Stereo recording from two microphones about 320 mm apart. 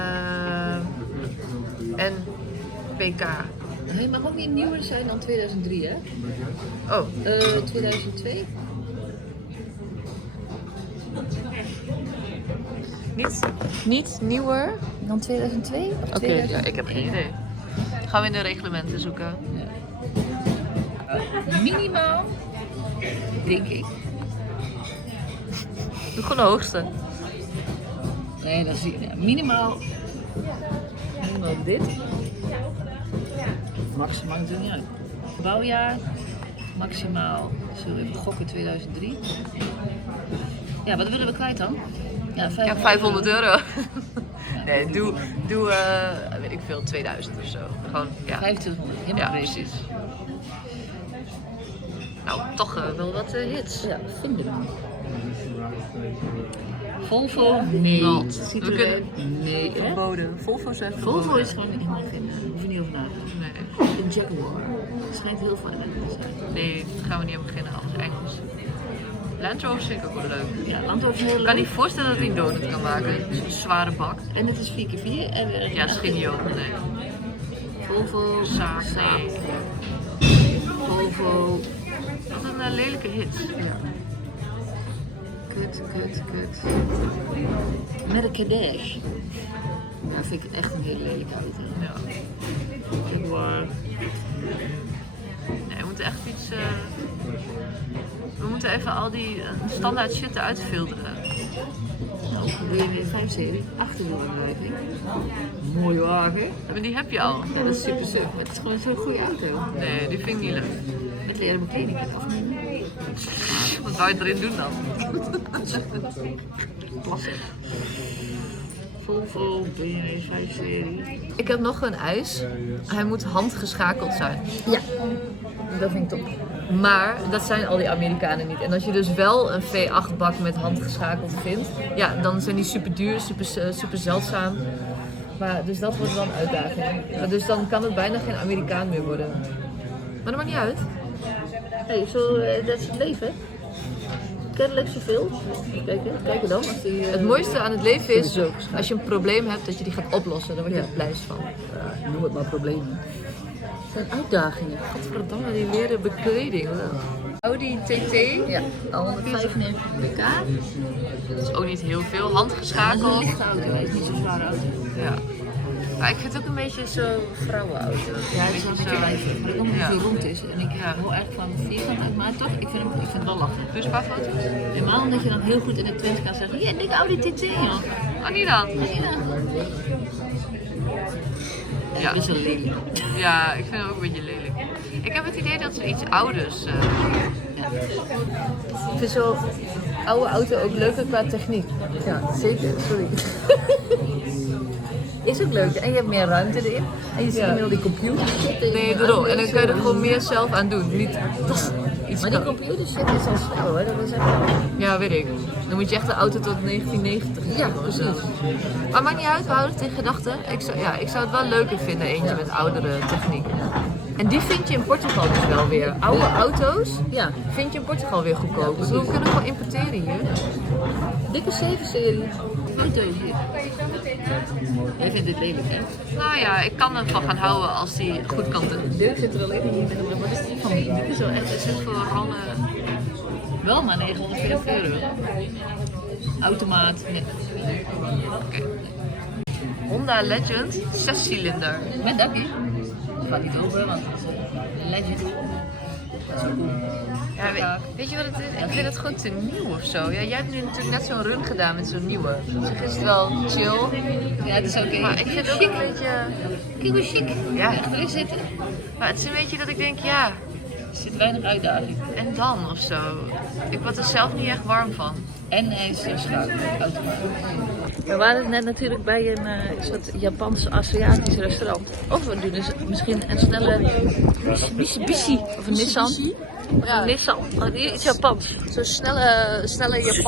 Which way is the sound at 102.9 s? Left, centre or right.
Right.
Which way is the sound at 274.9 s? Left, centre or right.
Centre.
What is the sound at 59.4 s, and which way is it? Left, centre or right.
Speech, right.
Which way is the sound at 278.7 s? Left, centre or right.
Centre.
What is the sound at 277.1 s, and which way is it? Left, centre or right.
Speech, centre.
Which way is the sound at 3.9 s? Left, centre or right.
Right.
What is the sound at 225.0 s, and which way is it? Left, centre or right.
Speech, right.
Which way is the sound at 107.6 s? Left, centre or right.
Right.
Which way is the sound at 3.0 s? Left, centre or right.
Centre.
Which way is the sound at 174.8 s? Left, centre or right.
Right.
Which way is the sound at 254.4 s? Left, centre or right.
Right.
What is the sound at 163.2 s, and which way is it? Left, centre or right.
Speech, right.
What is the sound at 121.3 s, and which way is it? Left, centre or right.
A woman's voice, centre.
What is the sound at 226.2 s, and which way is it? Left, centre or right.
Speech, centre.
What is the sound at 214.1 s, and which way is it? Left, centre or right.
Speech, centre.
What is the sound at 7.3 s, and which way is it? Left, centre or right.
A woman's voice, right.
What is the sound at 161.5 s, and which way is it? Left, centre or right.
Speech, centre.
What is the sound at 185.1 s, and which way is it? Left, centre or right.
Speech, centre.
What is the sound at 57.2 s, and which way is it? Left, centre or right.
Speech, right.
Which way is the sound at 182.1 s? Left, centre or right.
Right.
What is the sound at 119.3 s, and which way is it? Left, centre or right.
Music, right.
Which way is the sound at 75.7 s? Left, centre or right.
Centre.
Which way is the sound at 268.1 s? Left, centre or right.
Centre.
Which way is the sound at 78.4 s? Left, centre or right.
Centre.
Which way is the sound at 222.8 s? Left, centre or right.
Right.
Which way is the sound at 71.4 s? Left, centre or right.
Centre.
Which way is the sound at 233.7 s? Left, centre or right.
Right.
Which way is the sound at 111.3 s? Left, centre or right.
Right.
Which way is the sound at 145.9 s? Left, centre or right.
Centre.